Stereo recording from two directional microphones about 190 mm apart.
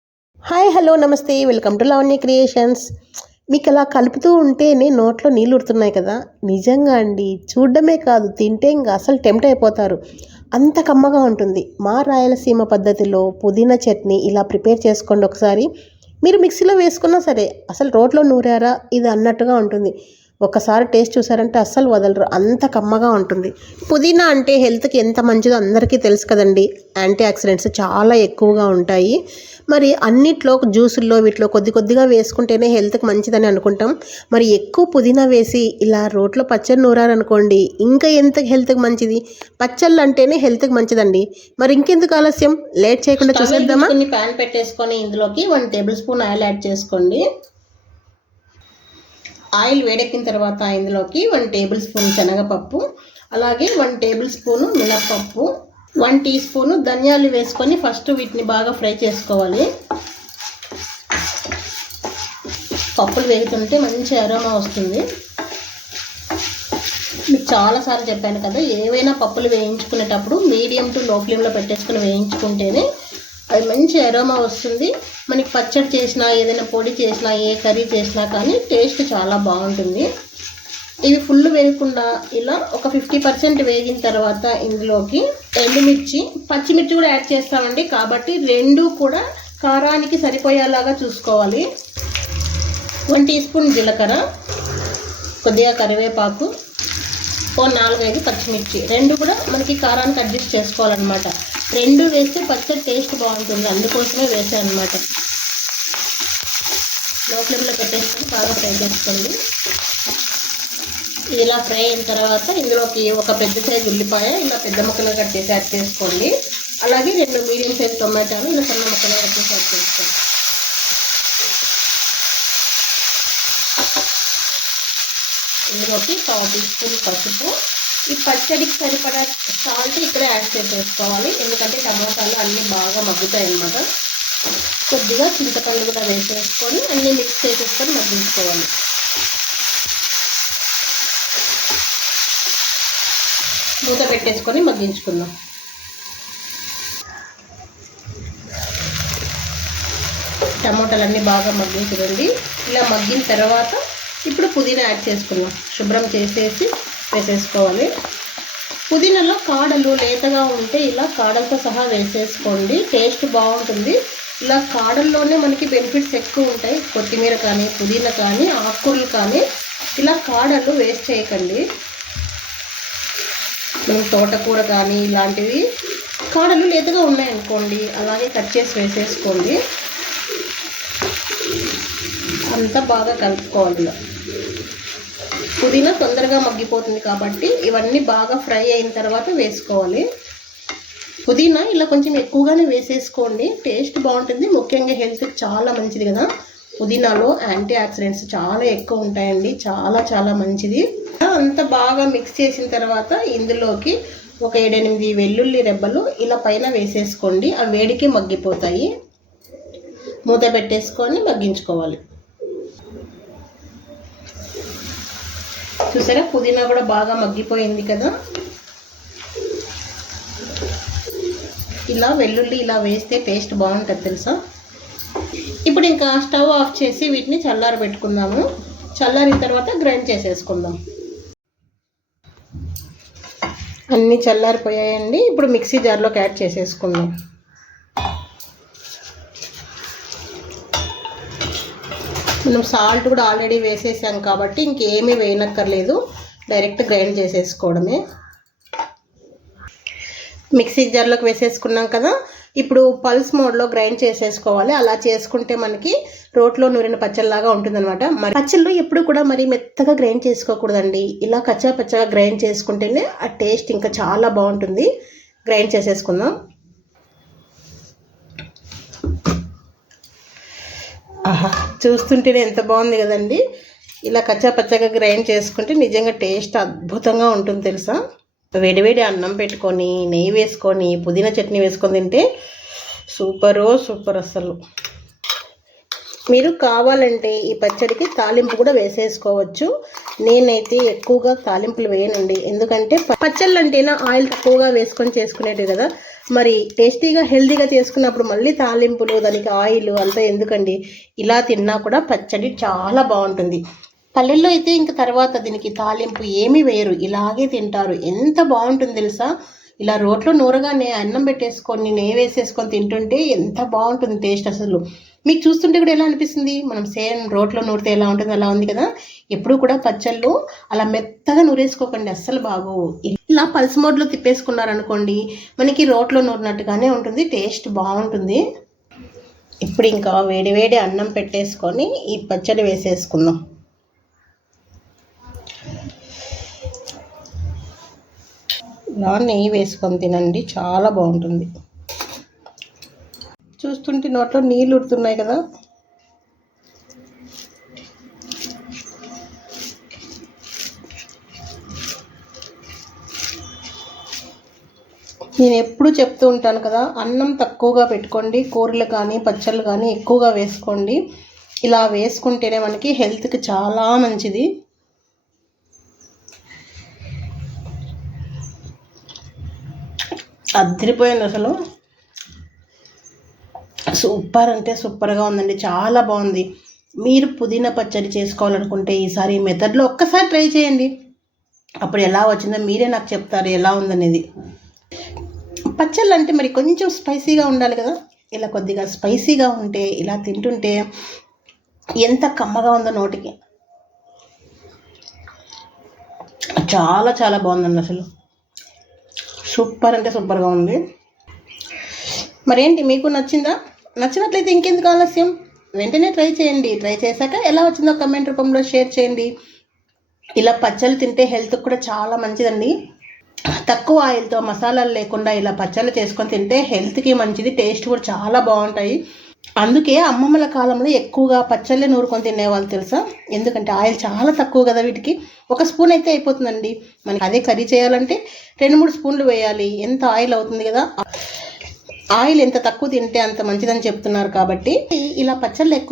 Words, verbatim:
Hi hello నమస్తే welcome to Lavanya creations. మీకు అలా కలుపుతూ ఉంటేనే నోట్లో నీళ్ళు ఉడుతున్నాయి కదా. నిజంగా అండి, చూడడమే కాదు తింటే ఇంకా అసలు టెంప్ట్ అయిపోతారు, అంత కమ్మగా ఉంటుంది. మా రాయలసీమ పద్ధతిలో పుదీనా చట్నీ ఇలా ప్రిపేర్ చేసుకోండి ఒకసారి. మీరు మిక్సీలో వేసుకున్నా సరే అసలు రోట్లో నూరారా ఇది అన్నట్టుగా ఉంటుంది. ఒకసారి టేస్ట్ చూసారంటే అస్సలు వదలరు, అంత కమ్మగా ఉంటుంది. పుదీనా అంటే హెల్త్కి ఎంత మంచిదో అందరికీ తెలుసు కదండి. యాంటీ ఆక్సిడెంట్స్ చాలా ఎక్కువగా ఉంటాయి. మరి అన్నిట్లో జ్యూసుల్లో వీటిలో కొద్ది కొద్దిగా వేసుకుంటేనే హెల్త్కి మంచిదని అనుకుంటాం. మరి ఎక్కువ పుదీనా వేసి ఇలా రోట్లో పచ్చడి నూరారనుకోండి, ఇంకా ఎంత హెల్త్కి మంచిది. పచ్చళ్ళు అంటేనే హెల్త్కి మంచిదండి. మరి ఇంకెందుకు ఆలస్యం, లేట్ చేయకుండా చూసేద్దామా. ప్యాన్ పెట్టేసుకొని ఇందులోకి one table spoon oil add చేసుకోండి. ఆయిల్ వేడెక్కిన తర్వాత ఇందులోకి వన్ టేబుల్ స్పూన్ శనగపప్పు, అలాగే వన్ టేబుల్ స్పూను మినప్పప్పు, వన్ టీ స్పూను ధనియాలు వేసుకొని ఫస్ట్ వీటిని బాగా ఫ్రై చేసుకోవాలి. పప్పులు వేగుతుంటే మంచి అరోమా వస్తుంది. మీకు చాలాసార్లు చెప్పాను కదా, ఏవైనా పప్పులు వేయించుకునేటప్పుడు మీడియం టు లో ఫ్లేమ్లో పెట్టేసుకుని వేయించుకుంటేనే అది మంచి అరోమా వస్తుంది. మనకి పచ్చడి చేసినా ఏదైనా పొడి చేసినా ఏ కర్రీ చేసినా కానీ టేస్ట్ చాలా బాగుంటుంది. ఇవి ఫుల్ వేయకుండా ఇలా ఒక ఫిఫ్టీ పర్సెంట్ వేగిన తర్వాత ఇందులోకి ఎండుమిర్చి, పచ్చిమిర్చి కూడా యాడ్ చేస్తామండి. కాబట్టి రెండు కూడా కారానికి సరిపోయేలాగా చూసుకోవాలి. వన్ టీ స్పూన్ జీలకర్ర, కొద్దిగా కరివేపాకు, ఓ నాలుగైదు పచ్చిమిర్చి, రెండు కూడా మనకి కారానికి అడ్జస్ట్ చేసుకోవాలన్నమాట. రెండు వేస్తే పచ్చడి టేస్ట్ బాగుంటుంది, అందుకోసమే వేసాను అనమాట. లో ఫ్లేమ్లో పెట్టేసుకొని బాగా ఫ్రై చేసుకోండి. ఇలా ఫ్రై అయిన తర్వాత ఇందులోకి ఒక పెద్ద సైజు ఉల్లిపాయ ఇలా పెద్ద ముక్కలుగా కట్ చేసి యాడ్ చేసుకోండి. అలాగే రెండు మీడియం సైజు టొమాటోలు ఇలా సన్న ముక్కలుగా కట్ చేసి యాడ్ చేసుకోండి. ఇందులోకి పావు టీ స్పూన్ పసుపు, ఈ పచ్చడికి సరిపడా సాల్ట్ ఇక్కడే యాడ్ చేసేసుకోవాలి, ఎందుకంటే టమాటాలు అన్నీ బాగా మగ్గుతాయి అన్నమాట. కొద్దిగా చింతపండు కూడా వేసేసుకొని అన్నీ మిక్స్ చేసేసుకొని మగ్గించుకోవాలి. మూత పెట్టేసుకొని మగ్గించుకుందాం. టమాటాలు అన్నీ బాగా మగ్గించుకోండి. ఇలా మగ్గిన తర్వాత ఇప్పుడు పుదీనా యాడ్ చేసుకున్నాం. శుభ్రం చేసేసి వేసేసుకోవాలి. పుదీనాలో కాడలు లేతగా ఉంటే ఇలా కాడలతో సహా వేసేసుకోండి, టేస్ట్ బాగుంటుంది. ఇలా కాడల్లోనే మనకి బెనిఫిట్స్ ఎక్కువ ఉంటాయి. కొత్తిమీర కానీ పుదీనా కానీ ఆకుకూరలు కానీ ఇలా కాడలు వేస్ట్ చేయకండి. మనం తోటకూర కానీ ఇలాంటివి కాడలు లేతగా ఉన్నాయనుకోండి, అలాగే కట్ చేసి వేసేసుకోండి. అంతా బాగా కలుపుకోవాలి. ఇలా పుదీనా తొందరగా మగ్గిపోతుంది కాబట్టి ఇవన్నీ బాగా ఫ్రై అయిన తర్వాత వేసుకోవాలి. పుదీనా ఇలా కొంచెం ఎక్కువగానే వేసేసుకోండి, టేస్ట్ బాగుంటుంది. ముఖ్యంగా హెల్త్కి చాలా మంచిది కదా. పుదీనాలో యాంటీ ఆక్సిడెంట్స్ చాలా ఎక్కువ ఉంటాయండి, చాలా చాలా మంచిది. అంతా బాగా మిక్స్ చేసిన తర్వాత ఇందులోకి ఒక ఏడెనిమిది వెల్లుల్లి రెబ్బలు ఇలా పైన వేసేసుకోండి. ఆ వేడికి మగ్గిపోతాయి. మూత పెట్టేసుకొని మగ్గించుకోవాలి. చూసారా, పుదీనా కూడా బాగా మగ్గిపోయింది కదా. ఇలా వెల్లుల్లి ఇలా వేస్తే టేస్ట్ బాగుంటుంది తెలుసా. ఇప్పుడు ఇంకా స్టవ్ ఆఫ్ చేసి వీటిని చల్లార పెట్టుకుందాము. చల్లారిన తర్వాత గ్రైండ్ చేసేసుకుందాం. అన్నీ చల్లారిపోయాయండి. ఇప్పుడు మిక్సీ జార్లోకి యాడ్ చేసేసుకుందాం. మనం సాల్ట్ కూడా ఆల్రెడీ వేసేసాం కాబట్టి ఇంకేమీ వేయనక్కర్లేదు, డైరెక్ట్ గ్రైండ్ చేసేసుకోవడమే. మిక్సీ జార్లోకి వేసేసుకున్నాం కదా, ఇప్పుడు పల్స్ మోడ్లో గ్రైండ్ చేసేసుకోవాలి. అలా చేసుకుంటే మనకి రోట్లో నూరిన పచ్చళ్ళలాగా ఉంటుందన్నమాట. మరి పచ్చళ్ళు ఎప్పుడు కూడా మరి మెత్తగా గ్రైండ్ చేసుకోకూడదండి. ఇలా కచ్చా పచ్చగా గ్రైండ్ చేసుకుంటేనే ఆ టేస్ట్ ఇంకా చాలా బాగుంటుంది. గ్రైండ్ చేసేసుకుందాం. ఆహా, చూస్తుంటేనే ఎంత బాగుంది కదండి. ఇలా కచ్చా పచ్చగా గ్రైండ్ చేసుకుంటే నిజంగా టేస్ట్ అద్భుతంగా ఉంటుంది తెలుసా. వేడివేడి అన్నం పెట్టుకొని నెయ్యి వేసుకొని పుదీనా చట్నీ వేసుకొని తింటే సూపరో సూపర్. అసలు మీరు కావాలంటే ఈ పచ్చడికి తాలింపు కూడా వేసేసుకోవచ్చు. నేనైతే ఎక్కువగా తాలింపులు వేయనండి, ఎందుకంటే పచ్చళ్ళు అంటేనా ఆయిల్ తక్కువగా వేసుకొని చేసుకునేటివి కదా. మరి టేస్టీగా హెల్తీగా చేసుకున్నప్పుడు మళ్ళీ తాలింపులు దానికి ఆయిల్ అంతా ఎందుకండి. ఇలా తిన్నా కూడా పచ్చడి చాలా బాగుంటుంది. పల్లెల్లో అయితే ఇంక తర్వాత దీనికి తాలింపు ఏమీ వేయరు, ఇలాగే తింటారు. ఎంత బాగుంటుంది తెలుసా. ఇలా రోట్లో నూరగానే అన్నం పెట్టేసుకొని నెయ్యి వేసేసుకొని తింటుంటే ఎంత బాగుంటుంది టేస్ట్. అసలు మీకు చూస్తుంటే కూడా ఎలా అనిపిస్తుంది, మనం సేమ్ రోట్లో నూరితే ఎలా ఉంటుంది అలా ఉంది కదా. ఎప్పుడు కూడా పచ్చళ్ళు అలా మెత్తగా నూరేసుకోకండి, అస్సలు బాగోవు. ఇలా పల్స్ మోడ్లో తిప్పేసుకున్నారనుకోండి మనకి రోట్లో నూరినట్టుగానే ఉంటుంది, టేస్ట్ బాగుంటుంది. ఇప్పుడు ఇంకా వేడి వేడి అన్నం పెట్టేసుకొని ఈ పచ్చడి వేసేసుకుందాం. ఇలా నెయ్యి వేసుకొని తినండి, చాలా బాగుంటుంది. చూస్తుంటే నోట్లో నీళ్ళు ఉడుతున్నాయి కదా. నేను ఎప్పుడు చెప్తూ ఉంటాను కదా, అన్నం తక్కువగా పెట్టుకోండి, కూరలు కానీ పచ్చళ్ళు కానీ ఎక్కువగా వేసుకోండి. ఇలా వేసుకుంటేనే మనకి హెల్త్కి చాలా మంచిది. అదిరిపోయింది అసలు, సూపర్ అంటే సూపర్గా ఉందండి, చాలా బాగుంది. మీరు పుదీనా పచ్చడి చేసుకోవాలనుకుంటే ఈసారి ఈ మెథడ్లో ఒక్కసారి ట్రై చేయండి. అప్పుడు ఎలా వచ్చిందో మీరే నాకు చెప్తారు ఎలా ఉందనేది. పచ్చళ్ళు అంటే మరి కొంచెం స్పైసీగా ఉండాలి కదా. ఇలా కొద్దిగా స్పైసీగా ఉంటే ఇలా తింటుంటే ఎంత కమ్మగా ఉందో నోటికి. చాలా చాలా బాగుందండి, అసలు సూపర్ అంటే సూపర్గా ఉంది. మరేంటి మీకు నచ్చిందా? నచ్చినట్లయితే ఇంకెందుకు ఆలస్యం, వెంటనే ట్రై చేయండి. ట్రై చేశాక ఎలా వచ్చిందో కమెంట్ రూపంలో షేర్ చేయండి. ఇలా పచ్చళ్ళు తింటే హెల్త్కి కూడా చాలా మంచిదండి. తక్కువ ఆయిల్తో మసాలాలు లేకుండా ఇలా పచ్చళ్ళు చేసుకొని తింటే హెల్త్కి మంచిది, టేస్ట్ కూడా చాలా బాగుంటాయి. అందుకే అమ్మమ్మల కాలంలో ఎక్కువగా పచ్చళ్ళే నూరుకొని తినేవాళ్ళు తెలుసా. ఎందుకంటే ఆయిల్ చాలా తక్కువ కదా వీటికి. ఒక స్పూన్ అయితే అయిపోతుందండి. మనకి అదే కర్రీ చేయాలంటే రెండు మూడు స్పూన్లు వేయాలి, ఎంత ఆయిల్ అవుతుంది కదా. ఆయిల్ ఎంత తక్కువ తింటే అంత మంచిదని చెప్తున్నారు కాబట్టి ఇలా పచ్చళ్ళు ఎక్కువ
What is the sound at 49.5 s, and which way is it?
A woman's voice, 25° left (ahead or behind).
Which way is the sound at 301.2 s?
5° right (ahead or behind).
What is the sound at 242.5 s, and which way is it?
A woman's voice, 25° left (ahead or behind).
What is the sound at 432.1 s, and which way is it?
A woman's voice, centre (ahead or behind).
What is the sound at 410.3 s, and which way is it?
A woman's voice, 5° right (ahead or behind).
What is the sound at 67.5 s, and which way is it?
A woman's voice, 20° left (ahead or behind).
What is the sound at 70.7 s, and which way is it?
Speech, 25° left (ahead or behind).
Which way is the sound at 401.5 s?
Centre (ahead or behind).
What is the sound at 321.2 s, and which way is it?
Speech, centre (ahead or behind).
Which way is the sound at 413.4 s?
5° right (ahead or behind).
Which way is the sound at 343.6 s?
5° left (ahead or behind).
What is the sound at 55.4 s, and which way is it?
A woman's voice, 30° left (ahead or behind).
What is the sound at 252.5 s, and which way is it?
Speech, 10° right (ahead or behind).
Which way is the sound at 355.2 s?
5° left (ahead or behind).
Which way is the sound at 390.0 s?
5° right (ahead or behind).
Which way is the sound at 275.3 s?
Centre (ahead or behind).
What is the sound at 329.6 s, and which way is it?
Speech, centre (ahead or behind).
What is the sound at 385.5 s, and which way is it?
Speech, 5° right (ahead or behind).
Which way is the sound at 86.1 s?
25° left (ahead or behind).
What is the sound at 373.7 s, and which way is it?
Speech, 5° right (ahead or behind).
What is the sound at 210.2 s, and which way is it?
Speech, 30° left (ahead or behind).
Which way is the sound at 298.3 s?
15° left (ahead or behind).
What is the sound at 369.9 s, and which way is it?
Speech, 5° right (ahead or behind).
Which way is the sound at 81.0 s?
25° left (ahead or behind).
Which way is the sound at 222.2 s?
40° left (ahead or behind).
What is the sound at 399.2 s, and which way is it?
Speech, 10° right (ahead or behind).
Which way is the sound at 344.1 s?
5° left (ahead or behind).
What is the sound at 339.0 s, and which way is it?
Speech, centre (ahead or behind).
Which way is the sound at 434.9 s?
10° right (ahead or behind).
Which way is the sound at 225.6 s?
30° left (ahead or behind).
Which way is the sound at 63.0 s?
20° left (ahead or behind).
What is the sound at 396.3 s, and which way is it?
Speech, centre (ahead or behind).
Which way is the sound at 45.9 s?
20° left (ahead or behind).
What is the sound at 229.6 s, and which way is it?
A woman's voice, 35° left (ahead or behind).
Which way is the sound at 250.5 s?
10° right (ahead or behind).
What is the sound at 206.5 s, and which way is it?
Speech, 35° left (ahead or behind).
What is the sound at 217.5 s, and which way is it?
Speech, 35° left (ahead or behind).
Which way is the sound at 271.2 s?
15° right (ahead or behind).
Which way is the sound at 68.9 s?
25° left (ahead or behind).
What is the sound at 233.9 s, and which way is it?
Speech, 15° left (ahead or behind).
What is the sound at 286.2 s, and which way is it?
Speech, 15° left (ahead or behind).